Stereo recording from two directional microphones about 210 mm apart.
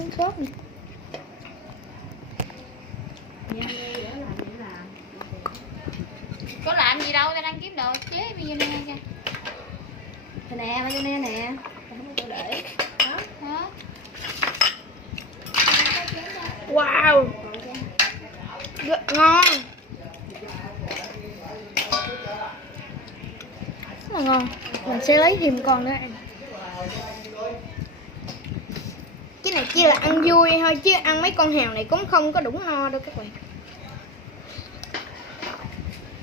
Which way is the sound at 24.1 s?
25° left (ahead or behind).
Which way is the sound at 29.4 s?
15° left (ahead or behind).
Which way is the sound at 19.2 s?
5° left (ahead or behind).